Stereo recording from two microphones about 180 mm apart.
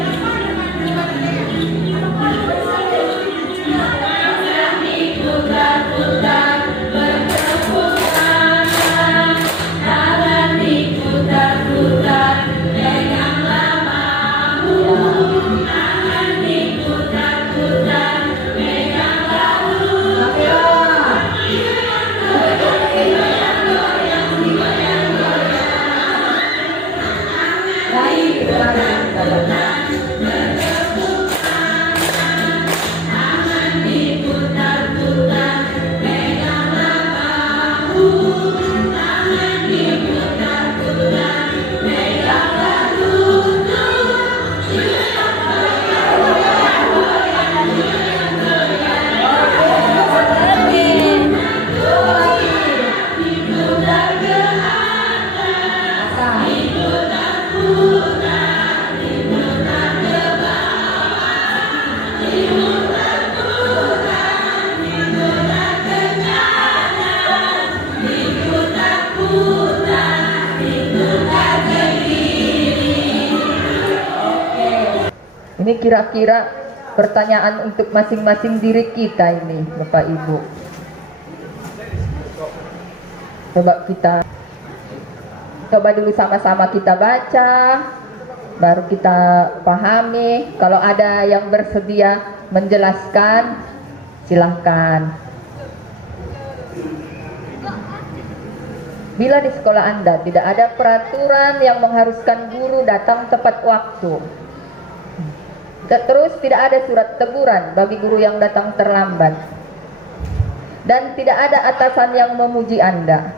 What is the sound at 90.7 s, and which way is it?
A woman's voice, 60° right (ahead or behind).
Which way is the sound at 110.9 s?
60° right (ahead or behind).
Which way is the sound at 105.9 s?
60° right (ahead or behind).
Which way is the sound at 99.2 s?
60° right (ahead or behind).